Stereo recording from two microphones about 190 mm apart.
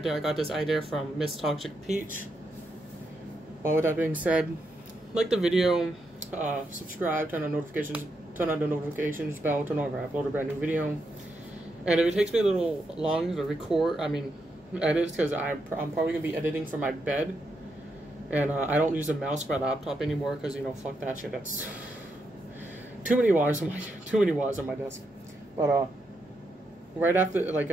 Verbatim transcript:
I got this idea from Miss Toxic Peach. Well, with that being said, like the video, uh, subscribe, turn on notifications, turn on the notifications bell to know if I upload a brand new video. And if it takes me a little long to record, I mean, edit, because I'm, I'm probably going to be editing from my bed. And uh, I don't use a mouse for my laptop anymore because, you know, fuck that shit. That's too many wires on my, too many wires on my desk. But uh, right after, like,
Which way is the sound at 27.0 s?
10° right (ahead or behind).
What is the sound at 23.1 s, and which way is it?
Speech, 10° right (ahead or behind).